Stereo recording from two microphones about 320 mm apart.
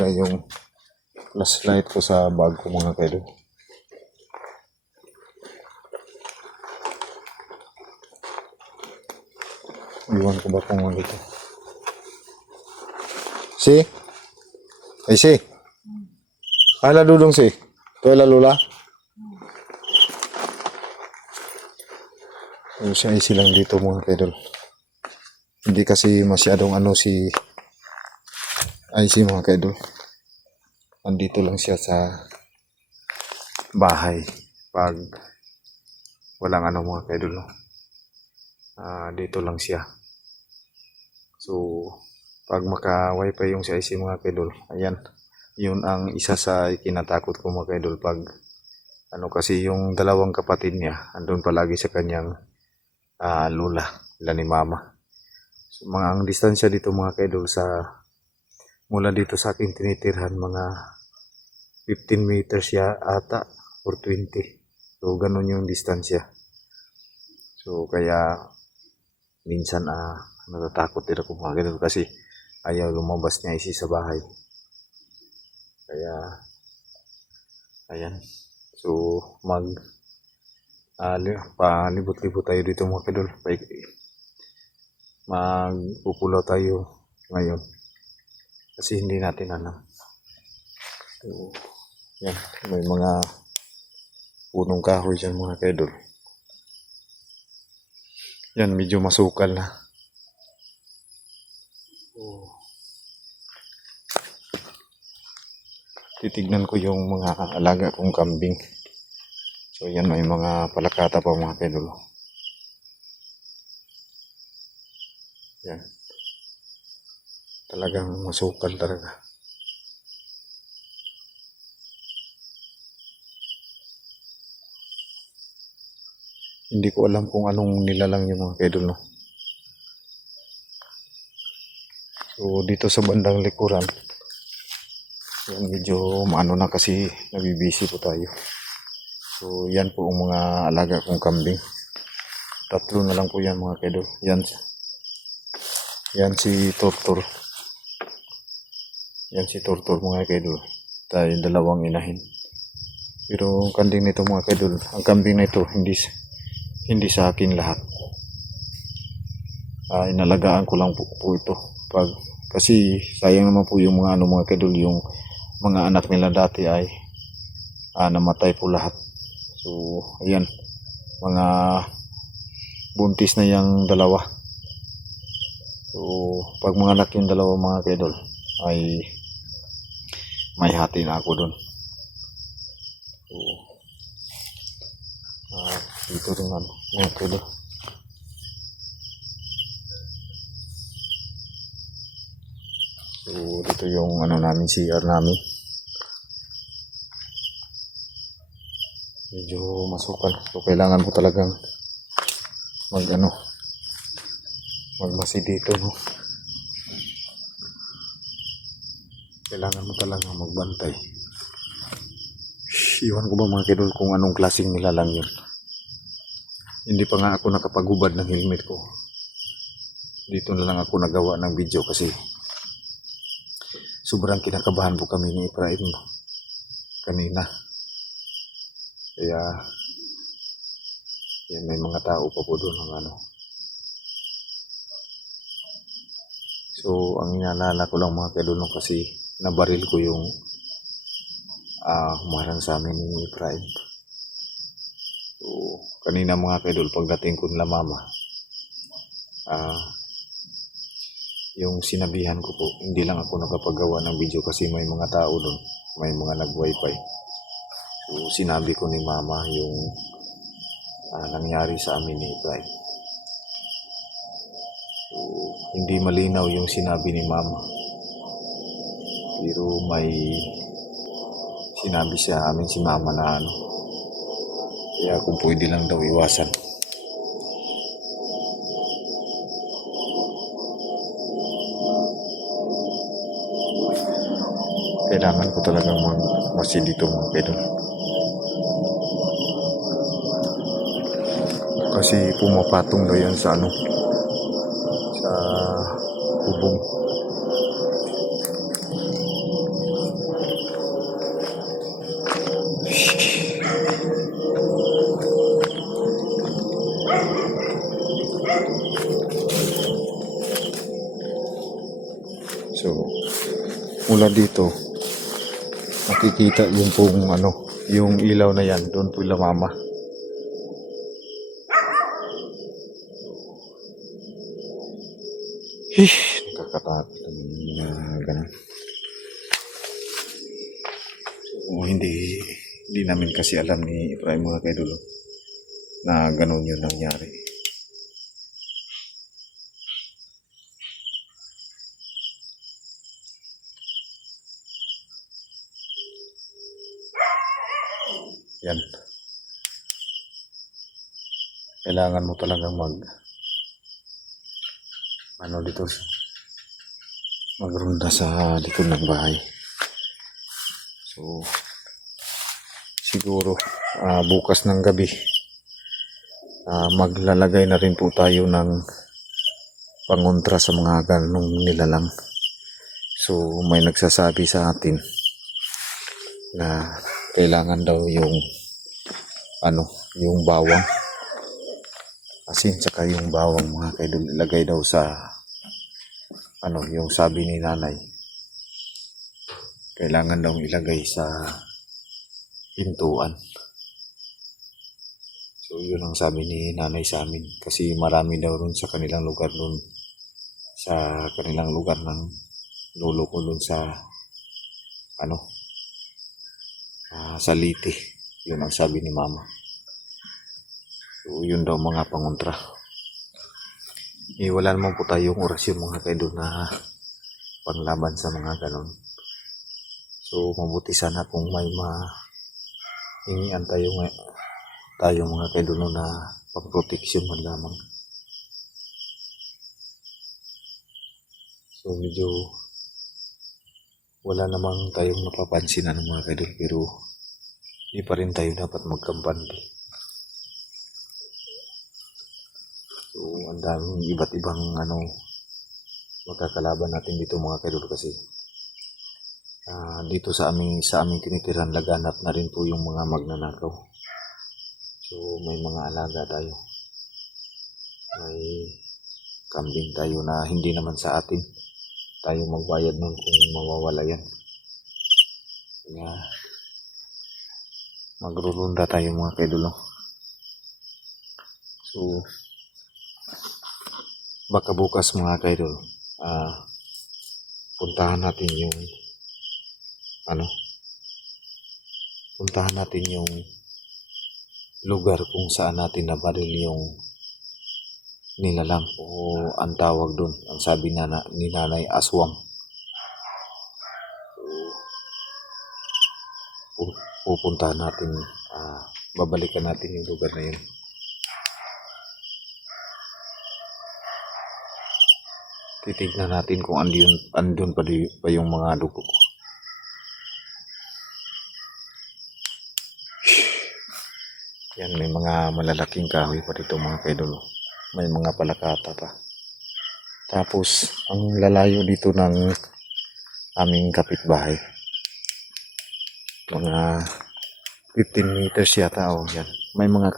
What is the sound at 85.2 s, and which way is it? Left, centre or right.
Speech, centre.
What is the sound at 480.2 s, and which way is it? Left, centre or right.
Cricket, centre.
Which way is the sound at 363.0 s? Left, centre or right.
Right.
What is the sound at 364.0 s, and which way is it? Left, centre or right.
Speech, centre.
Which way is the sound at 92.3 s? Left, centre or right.
Centre.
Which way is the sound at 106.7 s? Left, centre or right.
Centre.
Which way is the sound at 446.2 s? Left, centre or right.
Centre.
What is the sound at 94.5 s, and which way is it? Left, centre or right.
A man's voice, centre.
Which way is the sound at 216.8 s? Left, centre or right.
Centre.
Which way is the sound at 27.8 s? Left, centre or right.
Centre.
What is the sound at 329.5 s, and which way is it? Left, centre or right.
Music, centre.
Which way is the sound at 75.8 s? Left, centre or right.
Centre.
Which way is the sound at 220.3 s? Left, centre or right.
Centre.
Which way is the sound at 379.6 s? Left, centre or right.
Centre.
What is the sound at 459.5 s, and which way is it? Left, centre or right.
Speech, centre.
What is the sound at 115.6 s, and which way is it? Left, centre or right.
Insect, centre.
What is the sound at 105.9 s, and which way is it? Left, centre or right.
Cricket, centre.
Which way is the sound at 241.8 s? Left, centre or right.
Centre.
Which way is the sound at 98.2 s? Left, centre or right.
Centre.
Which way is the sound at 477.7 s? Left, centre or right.
Centre.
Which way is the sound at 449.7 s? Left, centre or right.
Centre.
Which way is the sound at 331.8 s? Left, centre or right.
Left.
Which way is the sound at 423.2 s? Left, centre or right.
Centre.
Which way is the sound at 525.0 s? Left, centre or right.
Right.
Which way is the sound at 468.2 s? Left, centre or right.
Centre.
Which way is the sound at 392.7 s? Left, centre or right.
Centre.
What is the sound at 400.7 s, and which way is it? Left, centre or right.
Speech, left.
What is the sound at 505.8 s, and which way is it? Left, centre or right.
Speech, centre.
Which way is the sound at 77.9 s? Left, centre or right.
Centre.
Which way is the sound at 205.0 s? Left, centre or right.
Centre.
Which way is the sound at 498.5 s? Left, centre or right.
Centre.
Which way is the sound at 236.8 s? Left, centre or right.
Centre.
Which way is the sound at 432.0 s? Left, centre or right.
Centre.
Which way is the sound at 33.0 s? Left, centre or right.
Centre.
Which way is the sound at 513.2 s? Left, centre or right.
Centre.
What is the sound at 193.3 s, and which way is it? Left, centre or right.
Speech, centre.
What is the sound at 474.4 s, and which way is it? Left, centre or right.
Speech, centre.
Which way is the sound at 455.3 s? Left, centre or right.
Centre.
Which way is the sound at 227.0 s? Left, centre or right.
Centre.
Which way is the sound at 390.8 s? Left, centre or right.
Centre.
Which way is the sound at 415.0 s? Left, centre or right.
Centre.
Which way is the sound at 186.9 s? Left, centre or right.
Right.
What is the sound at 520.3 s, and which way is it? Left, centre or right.
Speech, centre.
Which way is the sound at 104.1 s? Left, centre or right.
Centre.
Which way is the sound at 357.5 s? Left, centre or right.
Centre.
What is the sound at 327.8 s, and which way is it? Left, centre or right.
Cricket, left.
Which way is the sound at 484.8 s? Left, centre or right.
Centre.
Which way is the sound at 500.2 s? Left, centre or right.
Left.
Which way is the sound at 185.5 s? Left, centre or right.
Centre.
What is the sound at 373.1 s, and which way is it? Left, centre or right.
Speech, centre.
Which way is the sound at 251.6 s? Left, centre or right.
Centre.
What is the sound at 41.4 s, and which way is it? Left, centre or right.
Speech, centre.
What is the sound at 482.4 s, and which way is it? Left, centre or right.
Speech, left.